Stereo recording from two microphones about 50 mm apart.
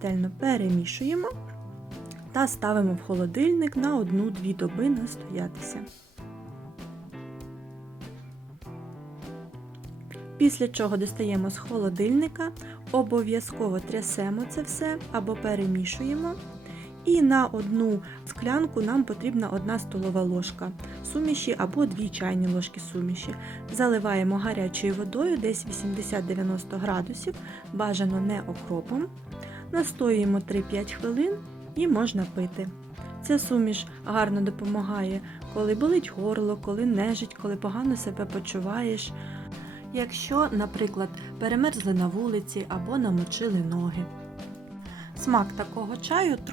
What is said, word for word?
ретельно перемішуємо та ставимо в холодильник на одну-дві доби настоятися. Після чого достаємо з холодильника, обов'язково трясемо це все або перемішуємо. І на одну склянку нам потрібна одна столова ложка суміші або дві чайні ложки суміші. Заливаємо гарячою водою, десь вісімдесят-дев'яносто градусів, бажано не окропом. Настоюємо три-п'ять хвилин і можна пити. Ця суміш гарно допомагає, коли болить горло, коли нежить, коли погано себе почуваєш. Якщо, наприклад, перемерзли на вулиці або намочили ноги. Смак такого чаю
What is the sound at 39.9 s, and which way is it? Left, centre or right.
Speech, right.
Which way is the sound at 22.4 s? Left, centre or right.
Right.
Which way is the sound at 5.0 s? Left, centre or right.
Right.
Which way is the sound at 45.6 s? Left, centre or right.
Right.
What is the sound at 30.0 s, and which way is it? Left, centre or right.
Speech, right.